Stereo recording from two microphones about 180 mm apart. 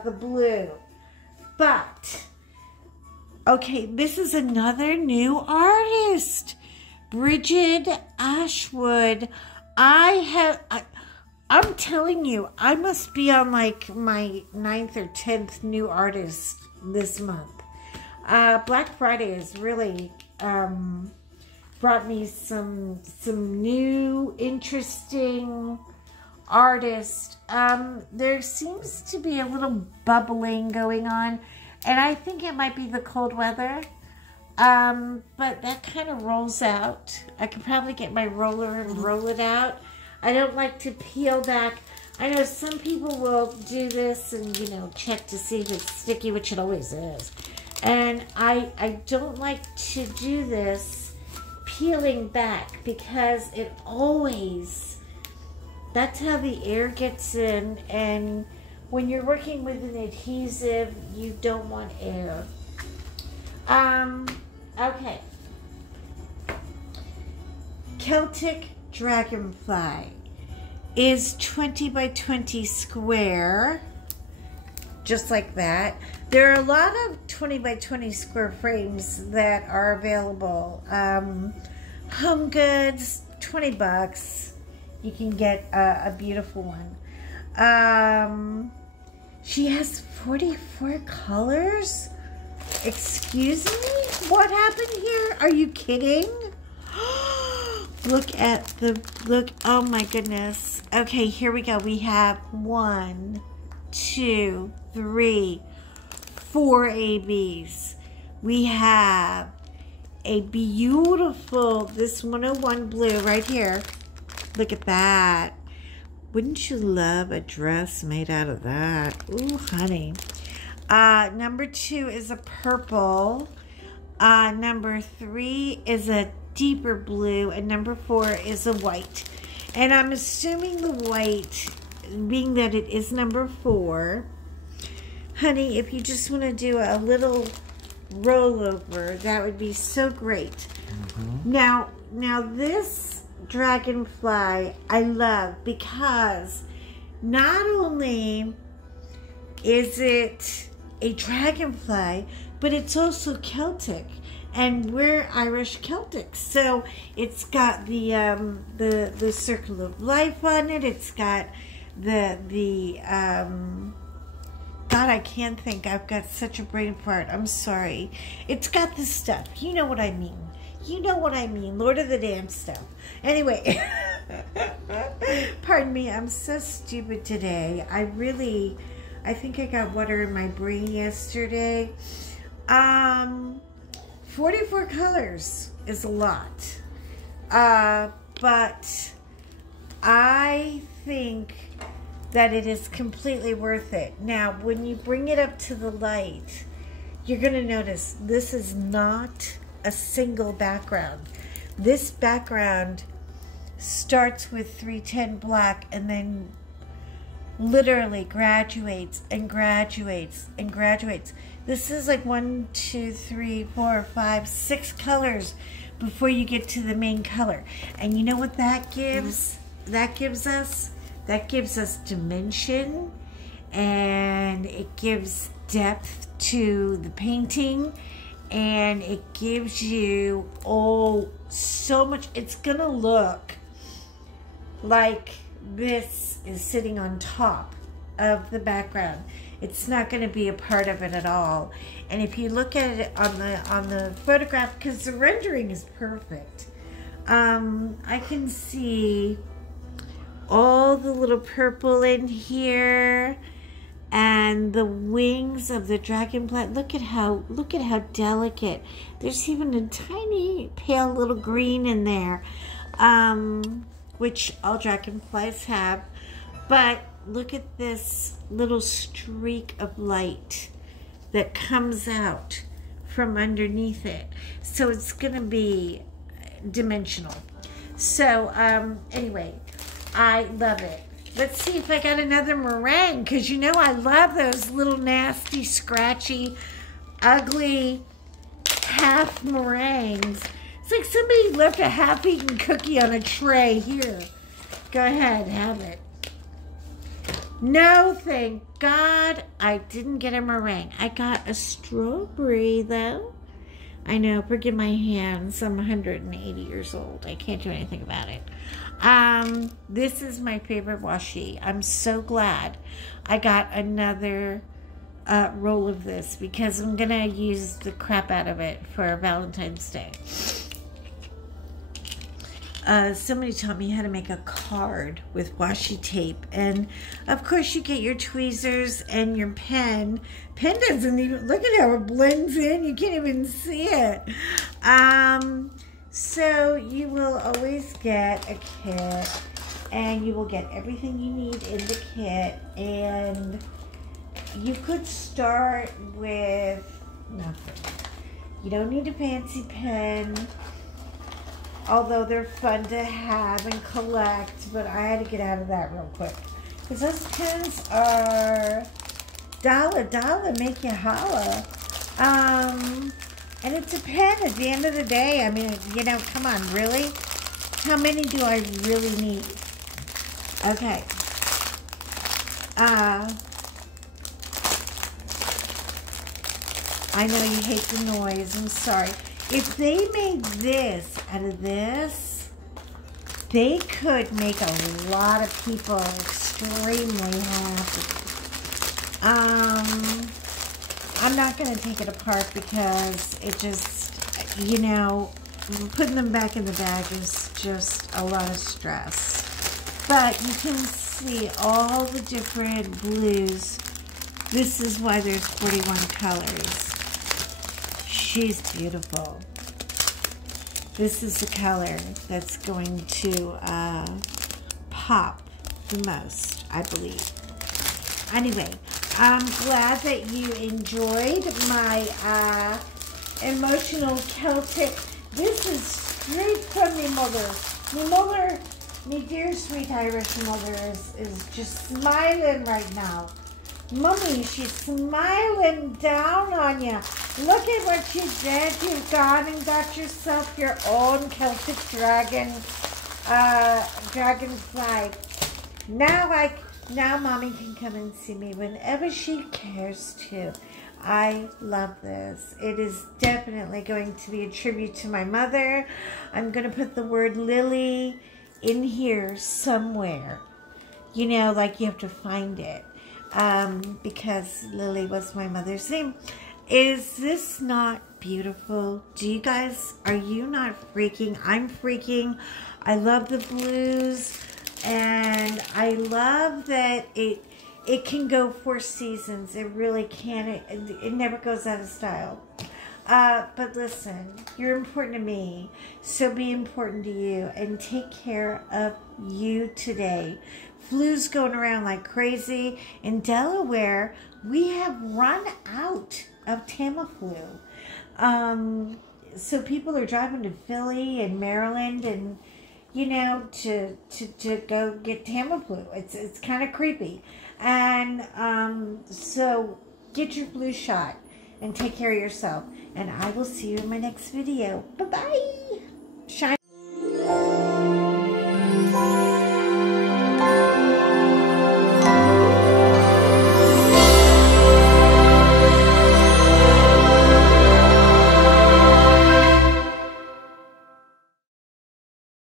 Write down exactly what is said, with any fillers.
the blue. But, okay, this is another new artist, Bridget Ashwood. I have, I, I'm telling you, I must be on like my ninth or tenth new artist this month. Uh, Black Friday has really um, brought me some some new, interesting artists. Um, there seems to be a little bubbling going on, and I think it might be the cold weather. Um, but that kind of rolls out. I could probably get my roller and roll it out. I don't like to peel back. I know some people will do this and, you know, check to see if it's sticky, which it always is. And I, I don't like to do this peeling back because it always, that's how the air gets in. And when you're working with an adhesive, you don't want air. Um, okay. Celtic Dragonfly is twenty by twenty square, just like that. There are a lot of twenty by twenty square frames that are available. Um, Home Goods, twenty bucks. You can get a, a beautiful one. Um, she has forty-four colors. Excuse me? What happened here? Are you kidding? Look at the, look, oh my goodness. Okay, here we go. We have one, two, three, four A Bs. We have a beautiful, this one oh one blue right here. Look at that. Wouldn't you love a dress made out of that? Ooh, honey. Uh, number two is a purple. Uh, number three is a deeper blue, and number four is a white. And I'm assuming the white, being that it is number four, honey, if you just want to do a little rollover, that would be so great. Mm-hmm. Now, now this dragonfly I love because not only is it a dragonfly, but it's also Celtic. And we're Irish Celtic, so it's got the um, the the circle of life on it. It's got the the um, God, I can't think. I've got such a brain fart. I'm sorry. It's got the stuff. You know what I mean. You know what I mean. Lord of the Damned stuff. Anyway, pardon me. I'm so stupid today. I really, I think I got water in my brain yesterday. Um. forty-four colors is a lot, uh, but I think that it is completely worth it. Now, when you bring it up to the light, you're going to notice this is not a single background. This background starts with three ten black and then literally graduates and graduates and graduates. This is like one, two, three, four, five, six colors before you get to the main color. And you know what that gives? That gives us? That gives us dimension, and it gives depth to the painting, and it gives you, oh, so much. It's gonna look like this is sitting on top of the background. It's not going to be a part of it at all. And if you look at it on the on the photograph, because the rendering is perfect, um, I can see all the little purple in here and the wings of the dragonfly. Look at how look at how delicate. There's even a tiny pale little green in there, um, which all dragonflies have. But look at this little streak of light. that comes out from underneath it. So it's gonna be dimensional. So um, anyway, I love it. Let's see if I got another meringue, because you know I love those little nasty, scratchy, ugly half meringues. It's like somebody left a half-eaten cookie on a tray. Here, go ahead, have it. No, thank God I didn't get a meringue. I got a strawberry, though. I know, forgive my hands. I'm one hundred eighty years old. I can't do anything about it. Um, this is my favorite washi. I'm so glad I got another uh, roll of this, because I'm going to use the crap out of it for Valentine's Day. Uh, somebody taught me how to make a card with washi tape, and of course you get your tweezers and your pen. Pen doesn't even, look at how it blends in, you can't even see it. Um, so you will always get a kit, and you will get everything you need in the kit, and you could start with nothing. You don't need a fancy pen, although they're fun to have and collect, but I had to get out of that real quick. Because those pens are dollar, dollar, make you holler. Um, and it's a pen at the end of the day. I mean, you know, come on, really? How many do I really need? Okay. Uh, I know you hate the noise, I'm sorry. If they made this out of this, they could make a lot of people extremely happy. Um, I'm not going to take it apart because it just, you know, putting them back in the bag is just a lot of stress. But you can see all the different blues. This is why there's forty-one colors. She's beautiful. This is the color that's going to uh, pop the most, I believe. Anyway, I'm glad that you enjoyed my uh, emotional Celtic. This is straight from my mother. My mother, my dear sweet Irish mother, is, is just smiling right now. Mommy, she's smiling down on you. Look at what you did. You've gone and got yourself your own Celtic dragon, uh, dragonfly. Now I, now Mommy can come and see me whenever she cares to. I love this. It is definitely going to be a tribute to my mother. I'm going to put the word Lily in here somewhere. You know, like you have to find it. Um, because Lily was my mother's name. Is this not beautiful? Do you guys, are you not freaking? I'm freaking. I love the blues, and I love that it it can go for seasons. It really can. It, it never goes out of style. Uh, but listen, you're important to me, so be important to you, and take care of you today. Flu's going around like crazy. In Delaware, we have run out of Tamiflu. Um, so people are driving to Philly and Maryland and, you know, to, to, to go get Tamiflu. It's, it's kind of creepy. And um, so get your flu shot and take care of yourself. And I will see you in my next video. Bye-bye. Shine.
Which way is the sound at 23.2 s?
40° left (ahead or behind).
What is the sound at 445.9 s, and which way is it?
A woman's voice, 40° left (ahead or behind).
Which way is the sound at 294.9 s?
50° left (ahead or behind).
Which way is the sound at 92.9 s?
45° left (ahead or behind).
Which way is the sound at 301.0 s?
45° left (ahead or behind).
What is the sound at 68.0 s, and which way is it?
A woman's voice, 35° left (ahead or behind).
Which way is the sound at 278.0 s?
65° left (ahead or behind).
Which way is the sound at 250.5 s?
60° left (ahead or behind).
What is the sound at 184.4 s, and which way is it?
A woman's voice, 55° left (ahead or behind).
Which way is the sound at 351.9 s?
40° left (ahead or behind).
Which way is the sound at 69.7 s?
30° left (ahead or behind).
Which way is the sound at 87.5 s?
55° left (ahead or behind).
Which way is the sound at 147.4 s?
40° left (ahead or behind).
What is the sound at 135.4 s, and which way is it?
Speech, 45° left (ahead or behind).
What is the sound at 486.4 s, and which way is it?
A woman's voice, 40° left (ahead or behind).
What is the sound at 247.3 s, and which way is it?
A woman's voice, 50° left (ahead or behind).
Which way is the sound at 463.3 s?
40° left (ahead or behind).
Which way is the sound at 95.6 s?
40° left (ahead or behind).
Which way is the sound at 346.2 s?
45° left (ahead or behind).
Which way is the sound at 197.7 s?
55° left (ahead or behind).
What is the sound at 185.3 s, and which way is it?
A woman's voice, 55° left (ahead or behind).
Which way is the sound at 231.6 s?
45° left (ahead or behind).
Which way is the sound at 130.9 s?
30° left (ahead or behind).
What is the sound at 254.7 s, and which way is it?
A woman's voice, 45° left (ahead or behind).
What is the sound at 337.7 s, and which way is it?
Speech, 50° left (ahead or behind).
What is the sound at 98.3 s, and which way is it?
A woman's voice, 40° left (ahead or behind).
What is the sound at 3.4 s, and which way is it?
A woman's voice, 40° left (ahead or behind).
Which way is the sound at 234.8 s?
40° left (ahead or behind).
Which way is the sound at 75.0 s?
50° left (ahead or behind).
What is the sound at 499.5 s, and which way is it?
A woman's voice, 35° left (ahead or behind).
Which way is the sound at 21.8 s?
35° left (ahead or behind).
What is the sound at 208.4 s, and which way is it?
A woman's voice, 45° left (ahead or behind).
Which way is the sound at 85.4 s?
60° left (ahead or behind).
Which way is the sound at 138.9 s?
35° left (ahead or behind).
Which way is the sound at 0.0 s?
35° left (ahead or behind).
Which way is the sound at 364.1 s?
40° left (ahead or behind).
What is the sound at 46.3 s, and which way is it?
Speech, 35° left (ahead or behind).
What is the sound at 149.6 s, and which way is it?
A woman's voice, 60° left (ahead or behind).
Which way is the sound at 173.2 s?
50° left (ahead or behind).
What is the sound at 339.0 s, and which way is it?
Speech, 20° left (ahead or behind).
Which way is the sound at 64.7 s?
30° left (ahead or behind).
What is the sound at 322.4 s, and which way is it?
A woman's voice, 55° left (ahead or behind).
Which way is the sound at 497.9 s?
35° left (ahead or behind).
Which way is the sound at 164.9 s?
45° left (ahead or behind).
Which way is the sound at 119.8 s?
40° left (ahead or behind).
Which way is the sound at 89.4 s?
55° left (ahead or behind).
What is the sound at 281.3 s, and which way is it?
Speech, 30° left (ahead or behind).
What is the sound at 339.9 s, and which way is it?
A woman's voice, 40° left (ahead or behind).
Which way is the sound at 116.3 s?
40° left (ahead or behind).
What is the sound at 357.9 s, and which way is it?
Speech, 35° left (ahead or behind).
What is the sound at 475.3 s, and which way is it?
A woman's voice, 35° left (ahead or behind).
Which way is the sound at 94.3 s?
40° left (ahead or behind).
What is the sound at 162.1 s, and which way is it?
A woman's voice, 45° left (ahead or behind).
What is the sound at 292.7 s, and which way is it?
Speech, 55° left (ahead or behind).